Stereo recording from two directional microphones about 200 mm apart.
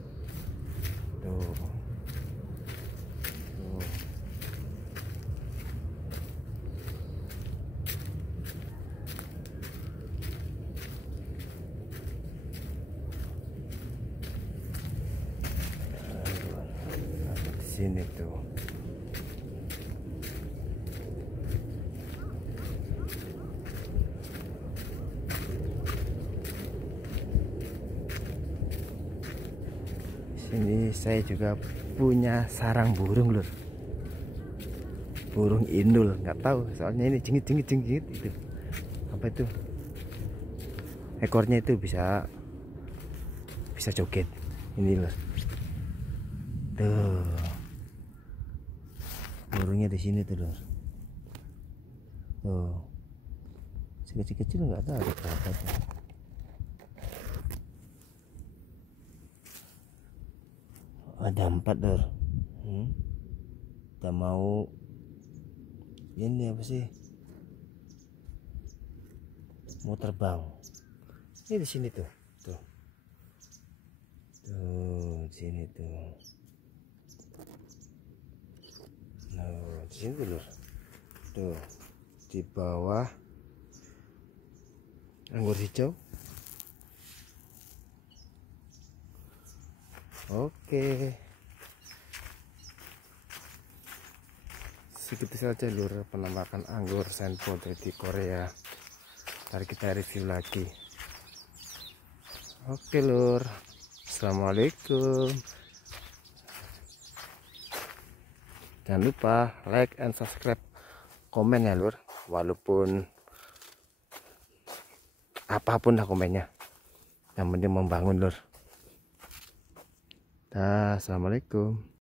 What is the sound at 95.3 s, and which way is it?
Speech, 10° right (ahead or behind).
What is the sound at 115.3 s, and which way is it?
Speech, 5° left (ahead or behind).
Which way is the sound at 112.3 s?
5° left (ahead or behind).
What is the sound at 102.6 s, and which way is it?
Speech, 10° right (ahead or behind).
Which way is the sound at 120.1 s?
Centre (ahead or behind).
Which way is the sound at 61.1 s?
20° right (ahead or behind).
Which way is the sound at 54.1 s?
Centre (ahead or behind).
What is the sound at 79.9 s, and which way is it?
Speech, 5° right (ahead or behind).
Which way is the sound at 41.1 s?
10° right (ahead or behind).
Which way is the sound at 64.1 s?
5° right (ahead or behind).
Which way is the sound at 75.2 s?
5° right (ahead or behind).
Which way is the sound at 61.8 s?
5° right (ahead or behind).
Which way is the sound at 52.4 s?
Centre (ahead or behind).